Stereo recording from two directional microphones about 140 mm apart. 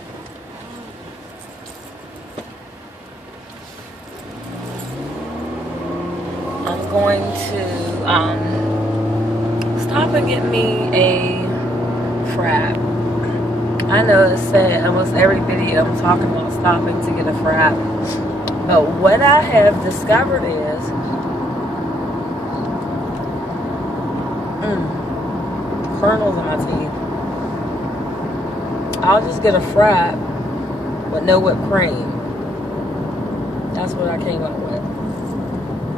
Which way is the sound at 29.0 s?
25° left (ahead or behind).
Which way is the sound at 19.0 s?
20° left (ahead or behind).